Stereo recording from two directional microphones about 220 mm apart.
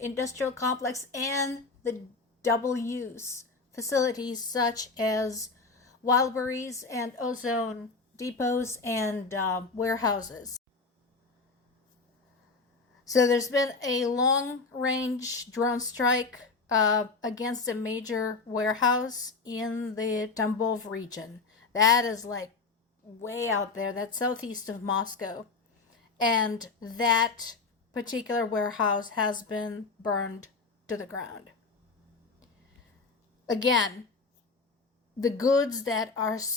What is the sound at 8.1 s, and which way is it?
A woman's voice, 15° left (ahead or behind).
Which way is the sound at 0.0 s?
15° left (ahead or behind).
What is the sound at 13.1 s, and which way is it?
A woman's voice, 15° left (ahead or behind).